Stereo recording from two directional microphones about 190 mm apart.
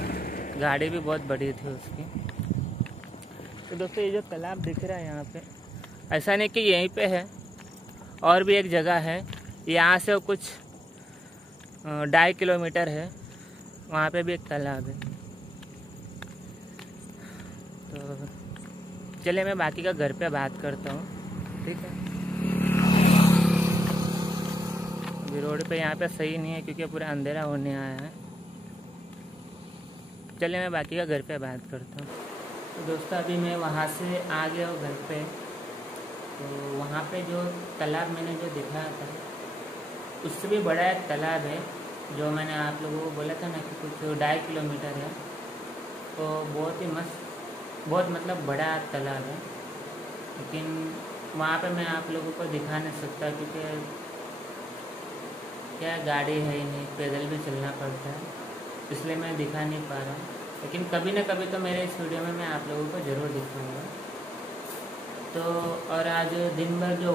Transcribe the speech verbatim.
गाड़ी भी बहुत बड़ी थी उसकी। तो दोस्तों ये जो तालाब दिख रहा है यहाँ पे, ऐसा नहीं कि यहीं पे है, और भी एक जगह है। यहाँ से कुछ ढाई किलोमीटर है, वहाँ पे भी एक तालाब है। तो चलिए मैं बाकी का घर पे बात करता हूँ, ठीक है। अभी रोड पे यहाँ पे सही नहीं है क्योंकि पूरा अंधेरा होने आया है। चलिए मैं बाकी का घर पे बात करता हूँ। तो दोस्तों अभी मैं वहाँ से आ गया हूँ घर पे। तो वहाँ पे जो तालाब मैंने जो दिखाया था, उससे भी बड़ा एक तालाब है जो मैंने आप लोगों को बोला था ना कि कुछ ढाई किलोमीटर है। तो बहुत ही मस्त, बहुत मतलब बड़ा तालाब है, लेकिन वहाँ पे मैं आप लोगों को दिखा नहीं सकता क्योंकि क्या गाड़ी है ही नहीं, पैदल भी चलना पड़ता है, इसलिए मैं दिखा नहीं पा रहा हूँ। लेकिन कभी ना कभी तो मेरे इस वीडियो में मैं आप लोगों को ज़रूर दिखाऊंगा। तो और आज दिन भर जो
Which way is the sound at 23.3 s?
Centre (ahead or behind).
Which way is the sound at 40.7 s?
Centre (ahead or behind).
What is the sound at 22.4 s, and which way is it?
Vehicle, 10° left (ahead or behind).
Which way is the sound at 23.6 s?
15° right (ahead or behind).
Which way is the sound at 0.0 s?
50° left (ahead or behind).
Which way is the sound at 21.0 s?
20° left (ahead or behind).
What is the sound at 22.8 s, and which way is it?
Vehicle, 30° left (ahead or behind).